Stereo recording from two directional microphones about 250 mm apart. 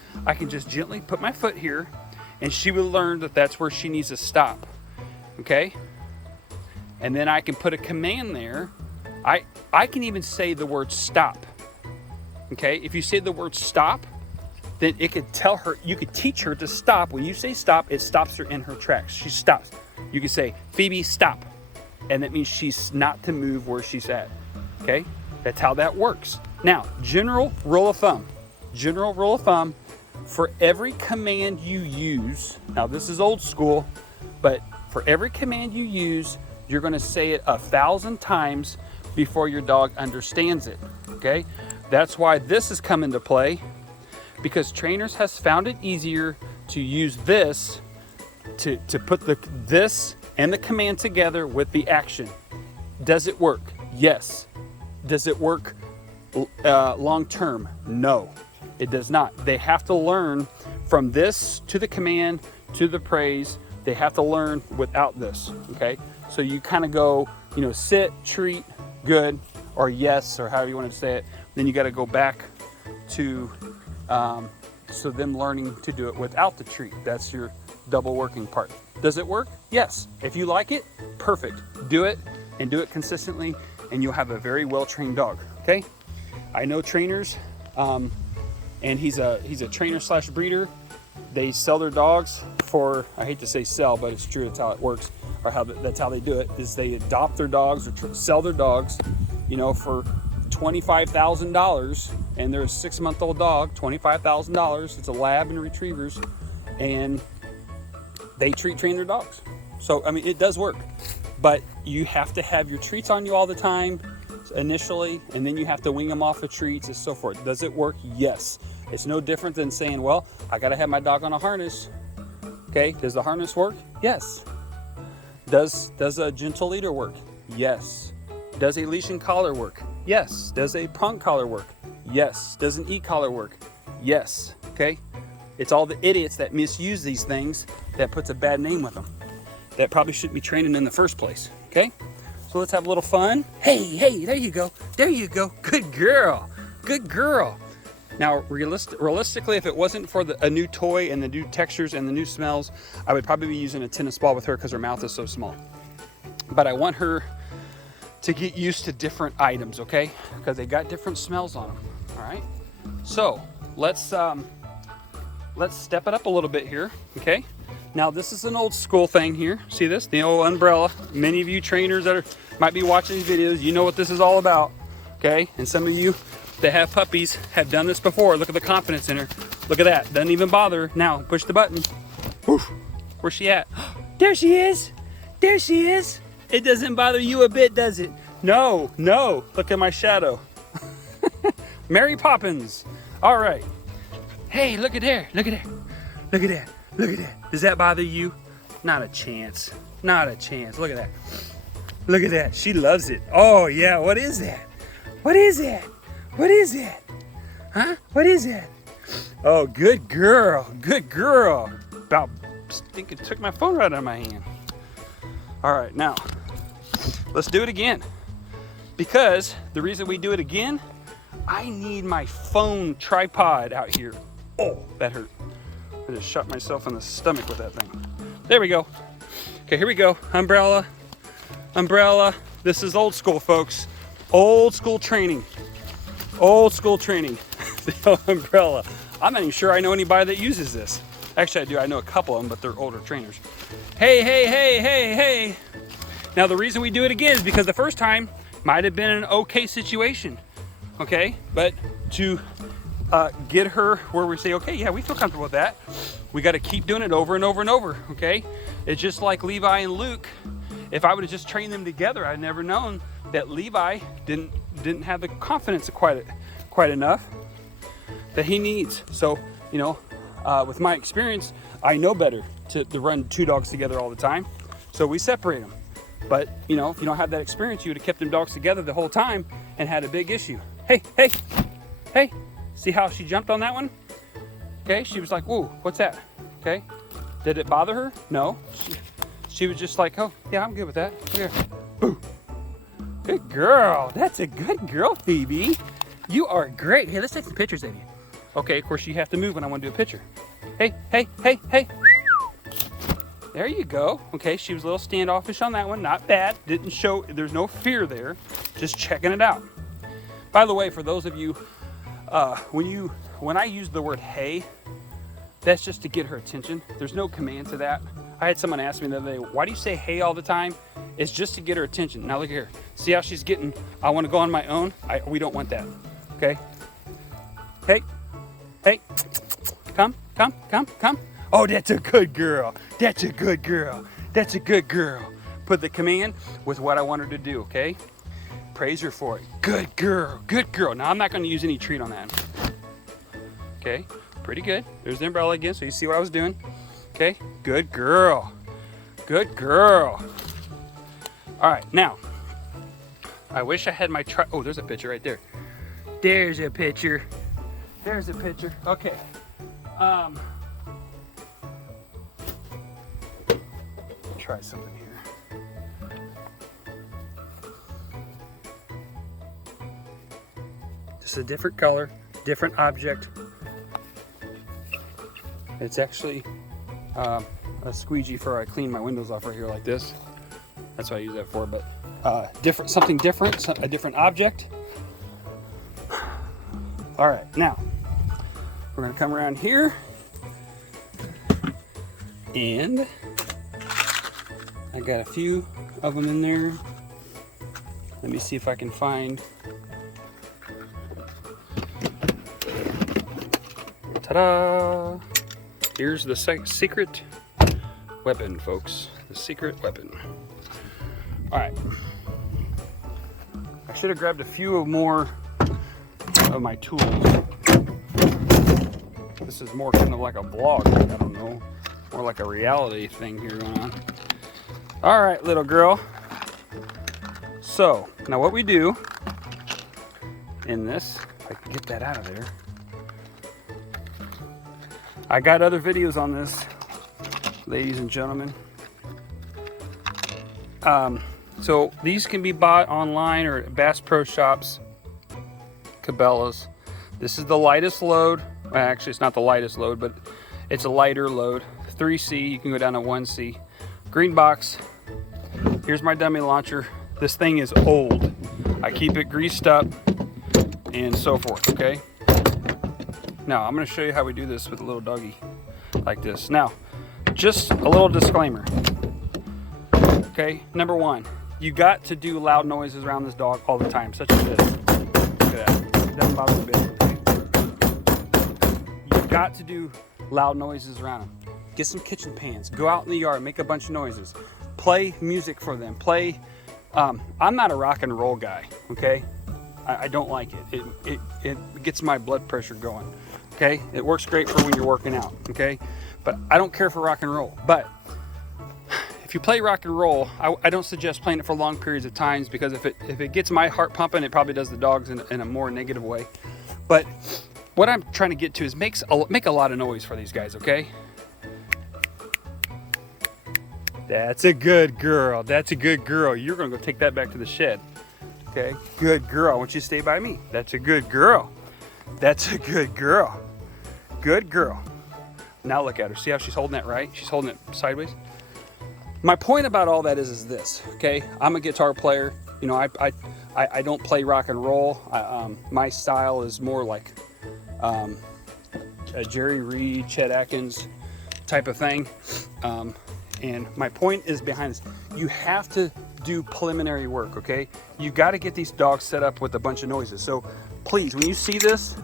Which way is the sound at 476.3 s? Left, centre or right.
Centre.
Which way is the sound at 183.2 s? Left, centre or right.
Centre.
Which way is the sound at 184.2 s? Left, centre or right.
Centre.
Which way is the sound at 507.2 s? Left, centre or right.
Centre.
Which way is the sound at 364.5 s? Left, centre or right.
Centre.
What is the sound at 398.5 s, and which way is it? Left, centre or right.
Speech, right.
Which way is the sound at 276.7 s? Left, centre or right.
Centre.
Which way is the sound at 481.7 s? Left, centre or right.
Right.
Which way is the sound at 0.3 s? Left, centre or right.
Centre.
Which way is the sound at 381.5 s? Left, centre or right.
Centre.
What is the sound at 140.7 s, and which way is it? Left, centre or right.
Speech, right.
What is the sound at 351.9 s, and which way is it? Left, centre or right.
Speech, centre.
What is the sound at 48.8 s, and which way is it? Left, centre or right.
Speech, centre.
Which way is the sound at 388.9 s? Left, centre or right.
Centre.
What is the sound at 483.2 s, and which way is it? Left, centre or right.
Speech, centre.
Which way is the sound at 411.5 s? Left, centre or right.
Centre.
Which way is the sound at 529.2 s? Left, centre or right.
Centre.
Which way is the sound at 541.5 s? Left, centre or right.
Centre.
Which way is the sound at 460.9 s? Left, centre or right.
Centre.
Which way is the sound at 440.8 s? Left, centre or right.
Centre.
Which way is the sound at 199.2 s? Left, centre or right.
Centre.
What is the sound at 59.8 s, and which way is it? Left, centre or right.
Speech, centre.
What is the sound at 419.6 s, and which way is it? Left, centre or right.
Speech, centre.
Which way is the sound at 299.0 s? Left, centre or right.
Centre.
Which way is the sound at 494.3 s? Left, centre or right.
Left.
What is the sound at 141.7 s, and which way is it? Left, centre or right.
Speech, right.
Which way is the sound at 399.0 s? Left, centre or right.
Right.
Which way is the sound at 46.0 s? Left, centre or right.
Centre.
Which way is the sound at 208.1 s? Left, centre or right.
Centre.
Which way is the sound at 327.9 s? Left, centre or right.
Centre.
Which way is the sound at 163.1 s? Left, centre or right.
Centre.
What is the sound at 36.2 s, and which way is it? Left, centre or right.
Speech, centre.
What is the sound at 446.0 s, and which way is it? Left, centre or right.
Speech, centre.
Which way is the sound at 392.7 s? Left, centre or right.
Right.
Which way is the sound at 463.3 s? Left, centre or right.
Centre.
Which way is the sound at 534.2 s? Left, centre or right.
Centre.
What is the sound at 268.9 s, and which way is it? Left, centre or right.
A man's voice, centre.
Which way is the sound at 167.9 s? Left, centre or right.
Centre.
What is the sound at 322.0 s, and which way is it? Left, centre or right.
Speech, centre.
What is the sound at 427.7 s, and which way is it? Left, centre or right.
Speech, centre.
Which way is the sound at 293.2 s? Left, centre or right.
Centre.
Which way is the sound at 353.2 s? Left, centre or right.
Centre.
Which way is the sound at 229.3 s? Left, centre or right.
Centre.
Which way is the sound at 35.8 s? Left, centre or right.
Centre.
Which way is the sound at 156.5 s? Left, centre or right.
Centre.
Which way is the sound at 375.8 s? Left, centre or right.
Centre.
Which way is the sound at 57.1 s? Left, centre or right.
Centre.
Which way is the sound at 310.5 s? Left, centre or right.
Centre.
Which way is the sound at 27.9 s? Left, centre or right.
Centre.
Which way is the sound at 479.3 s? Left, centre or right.
Centre.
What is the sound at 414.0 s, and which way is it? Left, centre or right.
Speech, centre.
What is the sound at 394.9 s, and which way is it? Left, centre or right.
Speech, right.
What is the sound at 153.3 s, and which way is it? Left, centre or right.
Speech, centre.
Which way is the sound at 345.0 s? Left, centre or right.
Centre.